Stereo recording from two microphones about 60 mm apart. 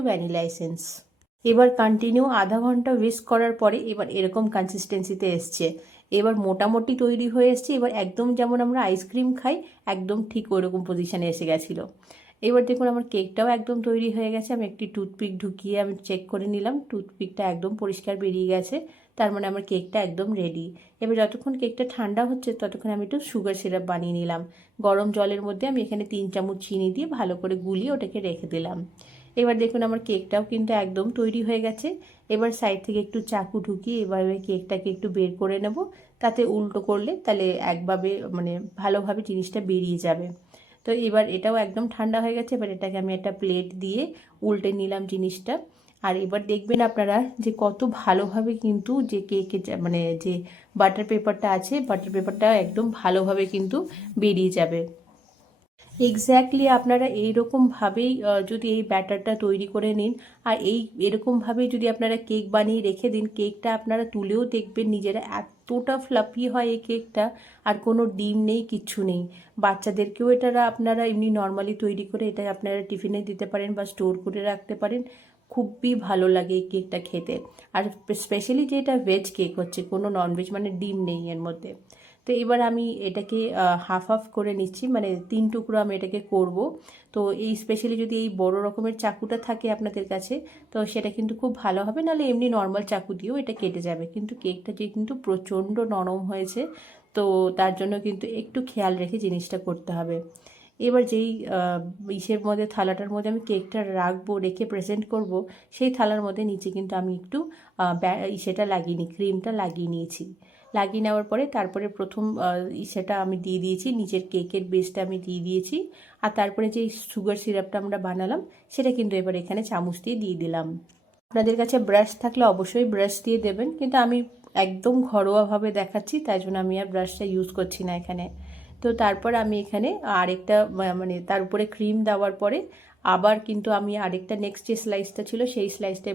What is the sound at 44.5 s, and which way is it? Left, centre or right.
A woman's voice, right.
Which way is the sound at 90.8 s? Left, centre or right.
Right.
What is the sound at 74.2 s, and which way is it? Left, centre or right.
A woman's voice, right.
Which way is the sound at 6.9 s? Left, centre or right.
Right.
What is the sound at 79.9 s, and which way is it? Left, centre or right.
Speech, centre.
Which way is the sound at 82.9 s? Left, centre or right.
Right.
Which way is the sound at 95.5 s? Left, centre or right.
Right.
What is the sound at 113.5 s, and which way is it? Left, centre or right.
Speech, right.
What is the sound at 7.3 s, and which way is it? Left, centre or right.
A woman's voice, right.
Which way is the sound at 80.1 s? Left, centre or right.
Right.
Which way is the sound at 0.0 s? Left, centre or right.
Right.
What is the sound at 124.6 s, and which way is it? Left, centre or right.
Speech, right.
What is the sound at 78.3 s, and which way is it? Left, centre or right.
Speech, right.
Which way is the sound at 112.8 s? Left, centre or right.
Right.